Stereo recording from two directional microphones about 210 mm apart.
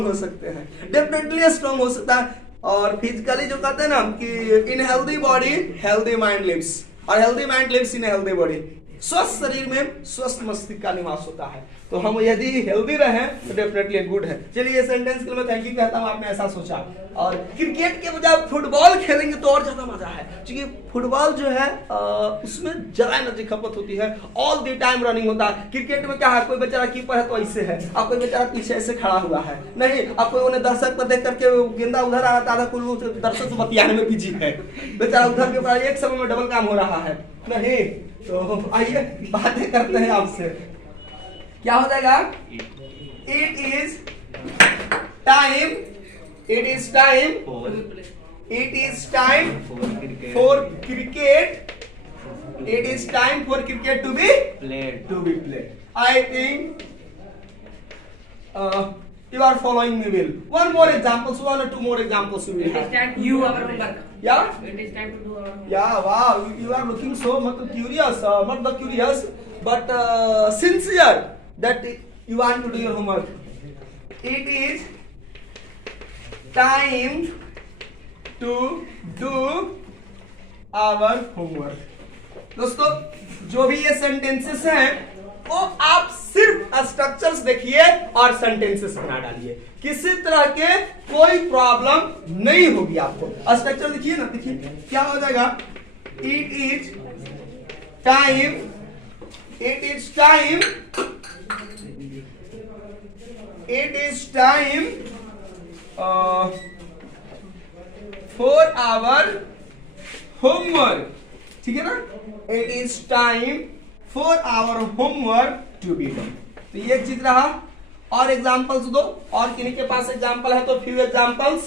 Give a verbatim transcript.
हो सकते हैं, डेफिनेटली स्ट्रांग हो सकता है। और फिजिकली जो कहते हैं ना कि इन healthy body healthy mind lives, और healthy mind lives in healthy body, स्वस्थ शरीर में स्वस्थ मस्तिष्क का निवास होता है। तो हम यदि हेल्दी रहे तो डेफिनेटली गुड है। चलिए ये सेंटेंस के लिए मैं थैंक यू कहता हूँ, आपने ऐसा सोचा। और क्रिकेट के बजाय फुटबॉल खेलेंगे तो और ज्यादा मजा है, क्योंकि फुटबॉल जो है आ, उसमें ज्यादा एनर्जी खपत होती है, ऑल द टाइम रनिंग होता है। क्रिकेट में क्या है, कोई बेचारा कीपर है तो ऐसे है, अब कोई बेचारा पीछे ऐसे खड़ा हुआ है, नहीं अब कोई उन्हें दर्शक पर देख करके गेंदा उधर आ रहा था, कोई दर्शक से बतियाने में बिजी है, बेचारा उधर के ऊपर एक समय में डबल काम हो रहा है। नहीं तो आइए बातें करते हैं आपसे, क्या हो जाएगा, it is time, it is time, it is time for cricket, it is time for cricket to be played, to be played. I think you are following me well. One more examples, one or two more examples we will have. It is time to you do our homework. Yeah? It is time to do our homework. Yeah, wow, you are looking so much curious, uh, not the curious, but uh, sincere that you want to do your homework. It is time to do our homework. दोस्तों, जो भी ये sentences हैं वो आप सिर्फ structures देखिए और सेंटेंसेस बना डालिए, किसी तरह के कोई प्रॉब्लम नहीं होगी आपको। स्ट्रक्चर देखिए ना, देखिए क्या हो जाएगा, it is time, it is time, it is time for our homework, ठीक है ना, it is time for our homework to be done. तो ये चीज रहा। और एग्जांपल्स दो, और किन्हीं के पास एग्जांपल है तो फ्यू एग्जांपल्स।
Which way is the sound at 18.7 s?
Centre (ahead or behind).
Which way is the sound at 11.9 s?
Centre (ahead or behind).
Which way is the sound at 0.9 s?
20° left (ahead or behind).